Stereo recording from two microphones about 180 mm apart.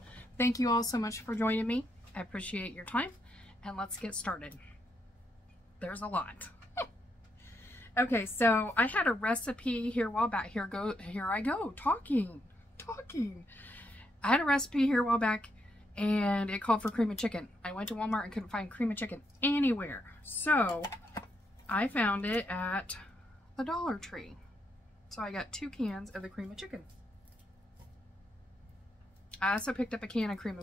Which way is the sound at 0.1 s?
15° left (ahead or behind).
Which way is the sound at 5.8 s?
10° left (ahead or behind).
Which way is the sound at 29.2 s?
5° left (ahead or behind).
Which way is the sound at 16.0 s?
5° left (ahead or behind).